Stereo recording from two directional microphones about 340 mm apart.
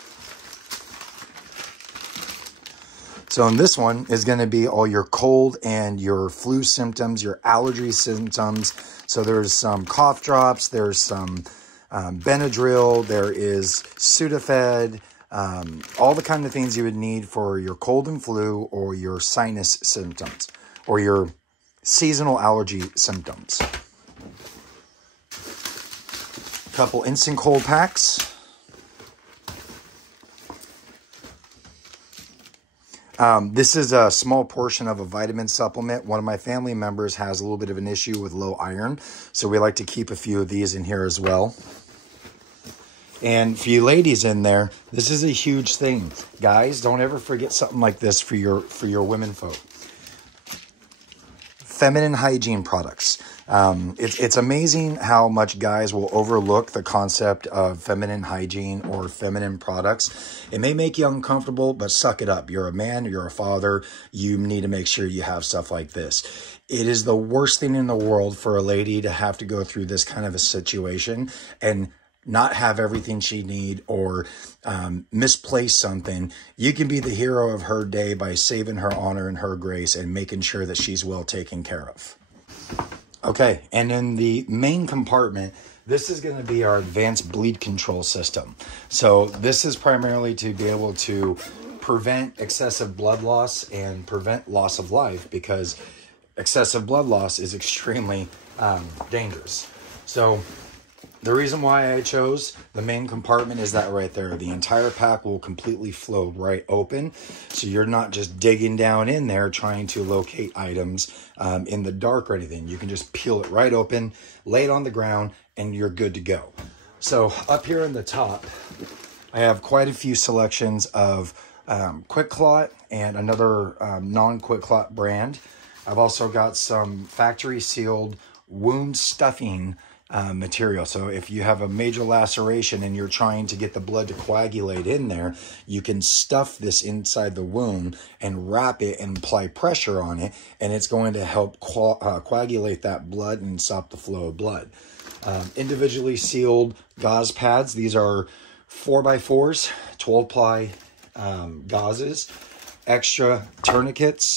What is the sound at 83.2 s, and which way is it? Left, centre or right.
Speech, centre.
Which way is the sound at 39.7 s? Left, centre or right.
Right.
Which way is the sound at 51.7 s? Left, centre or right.
Centre.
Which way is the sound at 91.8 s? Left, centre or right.
Right.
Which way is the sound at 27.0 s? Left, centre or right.
Centre.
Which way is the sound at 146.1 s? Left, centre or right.
Right.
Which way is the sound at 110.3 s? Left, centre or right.
Right.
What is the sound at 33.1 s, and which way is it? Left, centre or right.
Speech, centre.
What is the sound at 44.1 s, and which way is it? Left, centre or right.
Speech, centre.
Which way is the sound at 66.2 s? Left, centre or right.
Centre.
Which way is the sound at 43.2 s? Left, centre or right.
Right.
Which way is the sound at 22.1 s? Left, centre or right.
Centre.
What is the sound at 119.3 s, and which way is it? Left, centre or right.
Speech, right.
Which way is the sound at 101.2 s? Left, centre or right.
Right.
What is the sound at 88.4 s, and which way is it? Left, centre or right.
Speech, right.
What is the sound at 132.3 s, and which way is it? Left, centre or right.
Speech, right.